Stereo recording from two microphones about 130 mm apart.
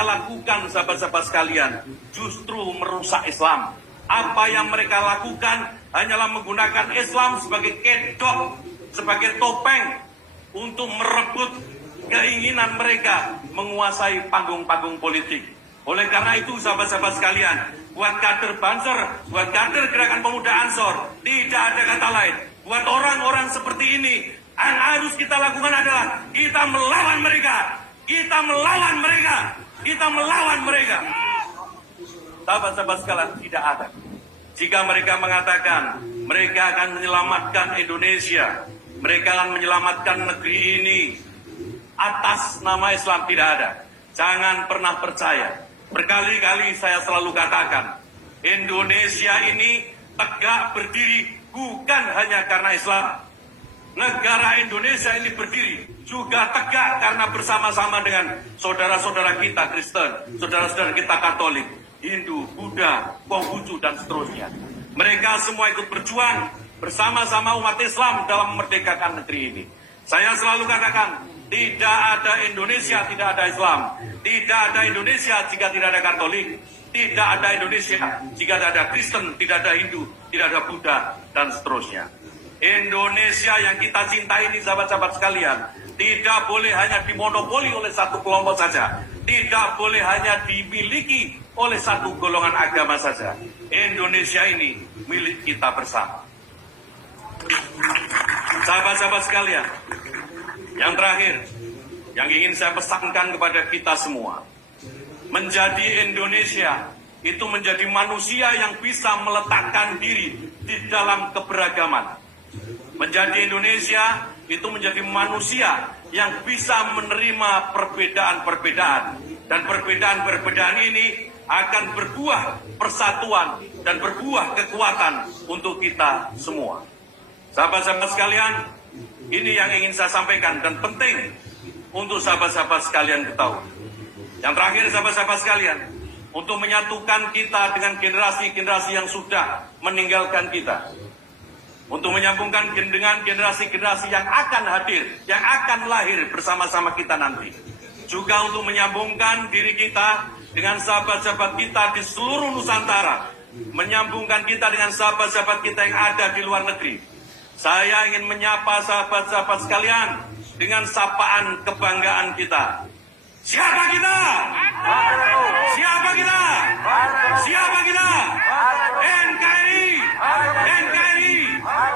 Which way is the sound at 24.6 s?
15° left (ahead or behind).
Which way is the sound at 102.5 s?
15° left (ahead or behind).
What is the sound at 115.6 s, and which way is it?
A man's voice, 15° left (ahead or behind).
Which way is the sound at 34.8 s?
15° left (ahead or behind).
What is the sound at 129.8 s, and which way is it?
A man's voice, 15° left (ahead or behind).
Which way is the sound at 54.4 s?
55° right (ahead or behind).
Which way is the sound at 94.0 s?
55° right (ahead or behind).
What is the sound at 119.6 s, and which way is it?
A woman's voice, 15° left (ahead or behind).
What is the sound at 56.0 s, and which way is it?
A man's voice, 15° left (ahead or behind).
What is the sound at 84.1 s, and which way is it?
Speech, 55° right (ahead or behind).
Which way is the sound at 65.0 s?
15° left (ahead or behind).